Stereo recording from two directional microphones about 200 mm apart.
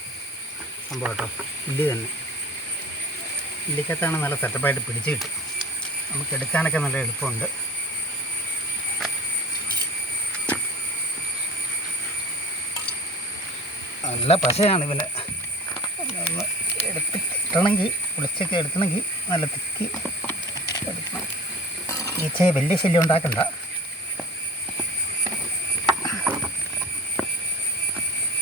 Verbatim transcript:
സംഭവം കേട്ടോ. ഇല്ലി തന്നെ ഇല്ലിക്കത്താണ് നല്ല സെറ്റപ്പായിട്ട് പിടിച്ച് കിട്ടും. നമുക്ക് എടുക്കാനൊക്കെ നല്ല എളുപ്പമുണ്ട്. നല്ല പശയാണ് ഇവന്. ഒന്ന് എടുത്ത് കിട്ടണമെങ്കിൽ പൊളിച്ചൊക്കെ എടുക്കണമെങ്കിൽ നല്ല തിക്കി എടുക്കണം. ഈച്ചയെ വലിയ ശല്യം ഉണ്ടാക്കണ്ട.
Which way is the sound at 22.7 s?
25° left (ahead or behind).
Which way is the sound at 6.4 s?
5° left (ahead or behind).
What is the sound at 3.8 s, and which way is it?
Speech, 10° left (ahead or behind).